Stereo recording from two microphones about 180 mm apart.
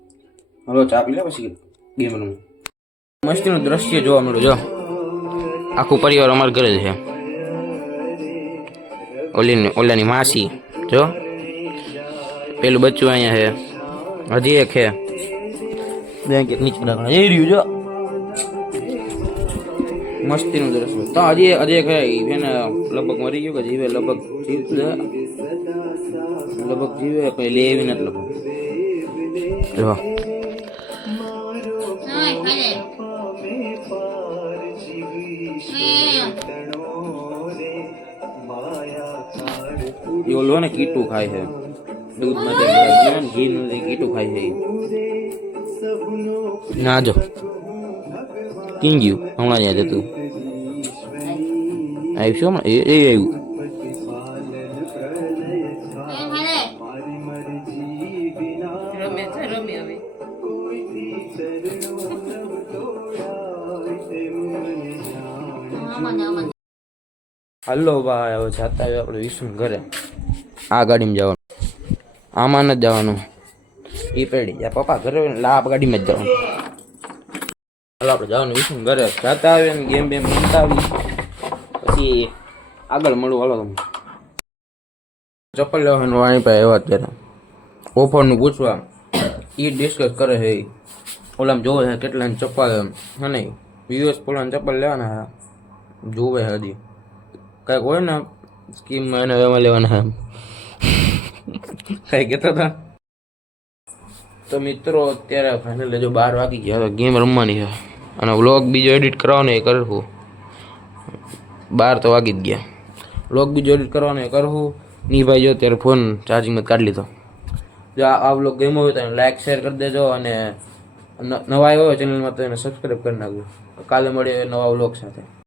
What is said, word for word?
Hello ચા પી લે પછી ગેમ રમું. મસ્તીનું દ્રશ્ય જોવા મળ્યું. જો આખું પરિવાર અમારા ઘરે જ છે. ઓલી ઓલાની માસી જો પેલું બચ્ચું અહીંયા છે. હજી એક છે બ્લેન્કેટ નીચે નાખવાનું એ રહ્યું. જો મસ્તીનું દ્રશ્ય. તો હજી હજી એક છે ને લગભગ મરી ગયું કે જીવે લગભગ જીવે લગભગ જીવે કઈ લે એવી નથી લગભગ. જો એ ઓલો ને કીટું ખાય છે દૂધમાં ઘી નથી કીટું ખાય છે ના. જો કી ગયું હમણાં ત્યાં જતું આવ્યું હમણાં એ એ આવ્યું. હાલો ભાઈ હવે જતા આવ્યો આપણે વિષ્ણુ ઘરે. આ ગાડીમાં જવાનું આમાં નથી જવાનું એ પેઢી જા પપ્પા ઘરે લા આ ગાડીમાં જ જવાનું. હાલો આપણે જવાનું વિષ્ણુ ઘરે. જતા આવે ને ગેમ બેમ રમતા આવી પછી આગળ મળું. હાલો તમે ચપ્પલ લેવાનું વાણી પાસે એવા અત્યારે ઓફરનું પૂછવા એ ડિસ્કસ કરે છે. ઓલામાં જોવે છે કેટલાની ચપ્પલ હે નહીં યુએસ પોલાના ચપ્પલ લેવાના જોવે હજી કાંઈક હોય ને સ્કીમમાં એને એમાં લેવાના કાંઈ કહેતા હતા. તો મિત્રો અત્યારે ફાઇનલ જો બાર વાગી ગયા ગેમ રમવાની છે અને વ્લોગ બીજો એડિટ કરવાનો એ કરવું. બાર તો વાગી જ ગયા. વ્લોગ બીજો એડિટ કરવાનો એ કરવું ની ભાઈ. જો અત્યારે ફોન ચાર્જિંગમાં કાઢી લીધો. જો આ વ્લોગ ગેમ હોય તો લાઈક શેર કરી દેજો અને નવા આવ્યો હોય ચેનલમાં તો એને સબસ્ક્રાઈબ કરી નાખજો. કાલે મળીએ નવા વ્લોગ સાથે.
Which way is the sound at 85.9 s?
30° left (ahead or behind).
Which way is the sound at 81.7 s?
30° left (ahead or behind).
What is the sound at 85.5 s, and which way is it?
Speech, 10° left (ahead or behind).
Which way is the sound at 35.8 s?
90° left.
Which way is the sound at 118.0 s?
10° left (ahead or behind).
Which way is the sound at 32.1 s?
90° left.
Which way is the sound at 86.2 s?
20° right (ahead or behind).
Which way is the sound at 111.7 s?
Centre (ahead or behind).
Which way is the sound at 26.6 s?
15° left (ahead or behind).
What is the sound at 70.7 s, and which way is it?
Speech, 10° right (ahead or behind).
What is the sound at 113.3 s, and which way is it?
Speech, 30° left (ahead or behind).